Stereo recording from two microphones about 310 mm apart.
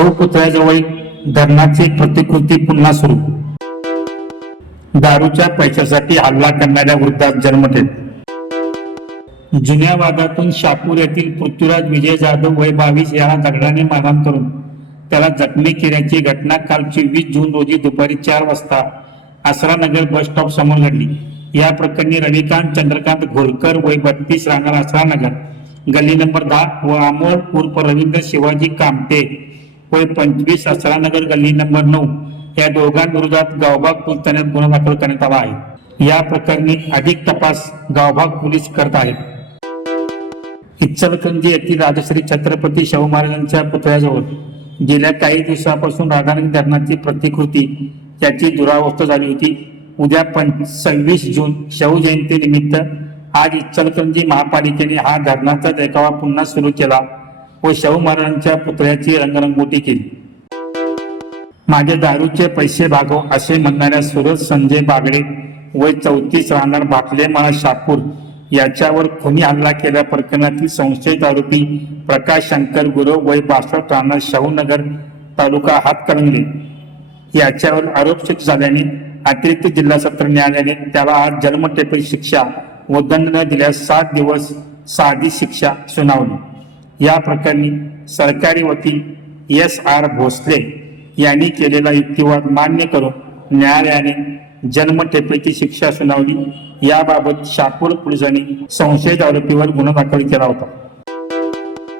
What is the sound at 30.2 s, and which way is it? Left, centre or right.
A man's voice, centre.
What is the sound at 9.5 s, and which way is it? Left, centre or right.
A man's voice, centre.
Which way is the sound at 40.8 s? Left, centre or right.
Centre.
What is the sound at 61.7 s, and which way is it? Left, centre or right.
A man's voice, centre.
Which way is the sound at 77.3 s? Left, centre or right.
Centre.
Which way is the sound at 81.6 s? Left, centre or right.
Centre.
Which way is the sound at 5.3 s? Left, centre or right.
Centre.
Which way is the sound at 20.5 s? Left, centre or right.
Centre.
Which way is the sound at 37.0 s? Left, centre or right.
Centre.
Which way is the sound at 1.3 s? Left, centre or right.
Centre.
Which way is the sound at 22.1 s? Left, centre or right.
Centre.